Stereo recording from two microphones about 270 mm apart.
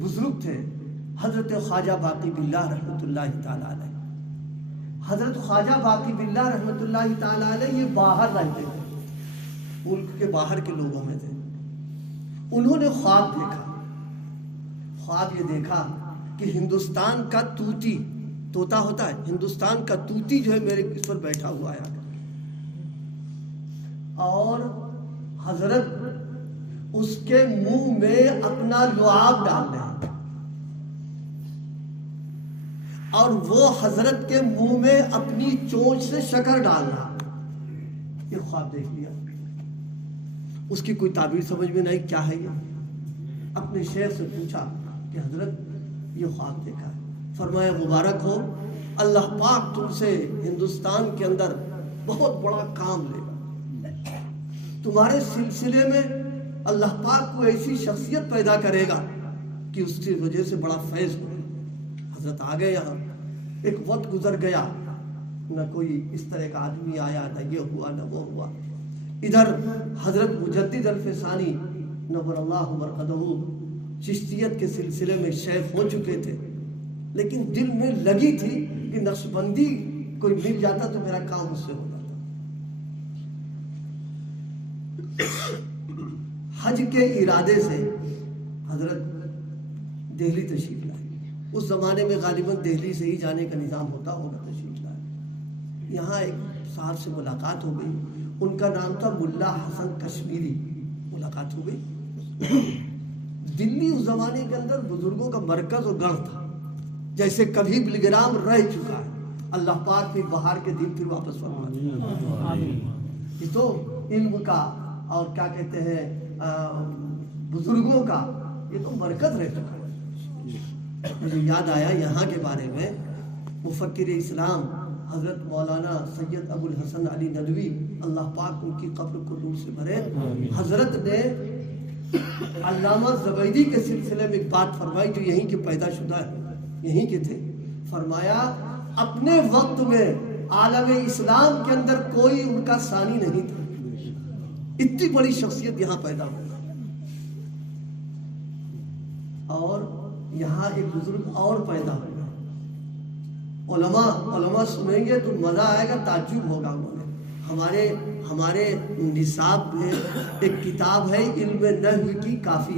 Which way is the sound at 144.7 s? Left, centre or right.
Left.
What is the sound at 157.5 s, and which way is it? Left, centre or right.
A man's voice, left.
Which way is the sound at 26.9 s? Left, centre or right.
Left.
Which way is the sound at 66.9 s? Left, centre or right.
Left.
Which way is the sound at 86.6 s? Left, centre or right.
Left.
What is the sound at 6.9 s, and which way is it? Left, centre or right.
Speech, left.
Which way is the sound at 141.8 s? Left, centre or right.
Left.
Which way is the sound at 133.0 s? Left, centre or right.
Left.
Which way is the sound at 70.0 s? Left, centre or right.
Left.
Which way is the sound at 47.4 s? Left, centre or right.
Left.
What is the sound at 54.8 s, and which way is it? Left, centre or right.
A man's voice, left.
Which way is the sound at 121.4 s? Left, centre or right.
Left.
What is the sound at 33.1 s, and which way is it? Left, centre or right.
Speech, left.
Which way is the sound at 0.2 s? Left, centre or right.
Left.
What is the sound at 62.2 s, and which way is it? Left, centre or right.
A man's voice, left.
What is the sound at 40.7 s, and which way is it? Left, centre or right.
Speech, left.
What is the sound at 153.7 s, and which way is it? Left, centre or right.
A man's voice, left.